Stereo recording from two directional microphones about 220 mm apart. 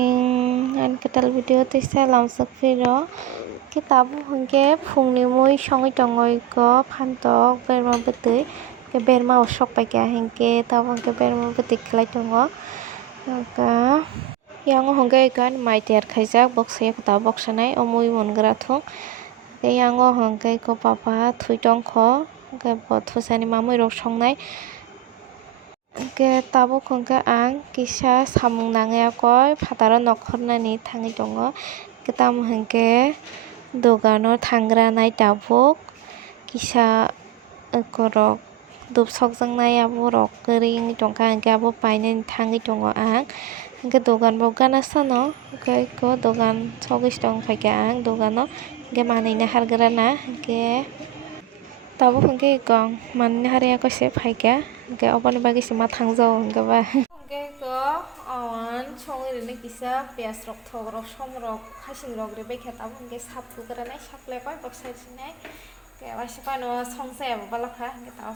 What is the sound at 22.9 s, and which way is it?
Speech, 35° right (ahead or behind).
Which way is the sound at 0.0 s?
35° right (ahead or behind).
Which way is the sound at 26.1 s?
35° right (ahead or behind).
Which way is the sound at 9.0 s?
35° right (ahead or behind).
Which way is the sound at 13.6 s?
30° right (ahead or behind).